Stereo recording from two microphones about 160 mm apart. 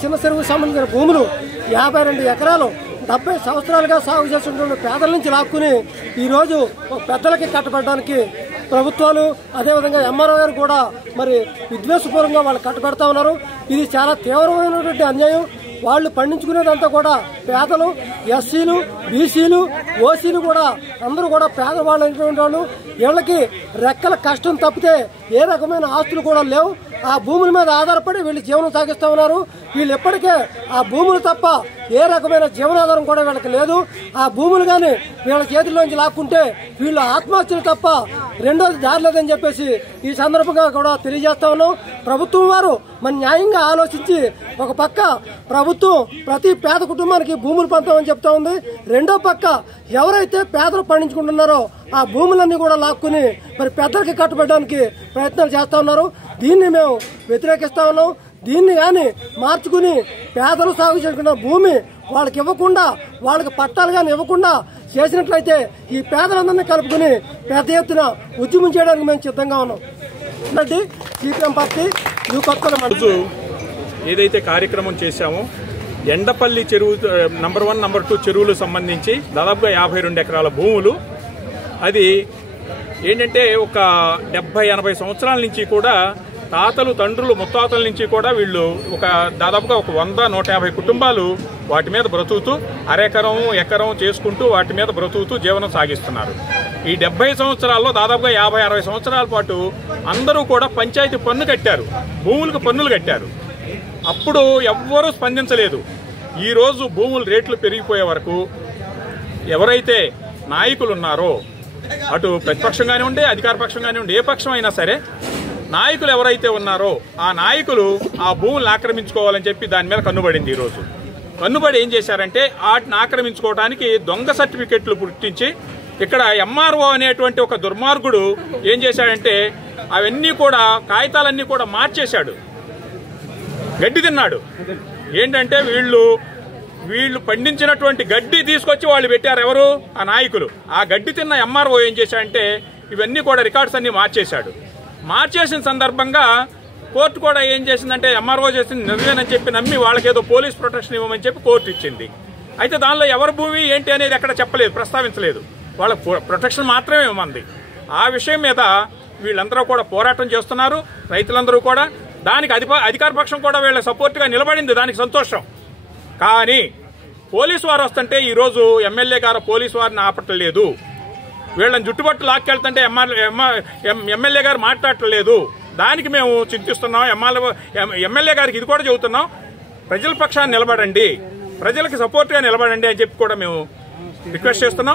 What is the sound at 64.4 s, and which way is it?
A woman's voice, 10° left (ahead or behind).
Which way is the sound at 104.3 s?
5° left (ahead or behind).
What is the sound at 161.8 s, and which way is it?
Speech, 10° left (ahead or behind).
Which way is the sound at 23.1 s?
35° left (ahead or behind).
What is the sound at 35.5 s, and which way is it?
Speech, 10° left (ahead or behind).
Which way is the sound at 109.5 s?
5° left (ahead or behind).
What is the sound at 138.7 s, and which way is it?
A man's voice, 5° left (ahead or behind).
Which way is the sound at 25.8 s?
35° left (ahead or behind).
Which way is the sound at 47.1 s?
5° left (ahead or behind).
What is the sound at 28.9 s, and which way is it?
Speech, 5° left (ahead or behind).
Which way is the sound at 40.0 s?
10° left (ahead or behind).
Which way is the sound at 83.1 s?
10° left (ahead or behind).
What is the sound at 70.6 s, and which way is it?
Speech, 10° left (ahead or behind).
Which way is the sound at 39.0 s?
10° left (ahead or behind).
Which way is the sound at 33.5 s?
35° left (ahead or behind).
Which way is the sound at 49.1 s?
30° left (ahead or behind).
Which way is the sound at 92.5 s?
5° left (ahead or behind).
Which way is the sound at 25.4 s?
10° left (ahead or behind).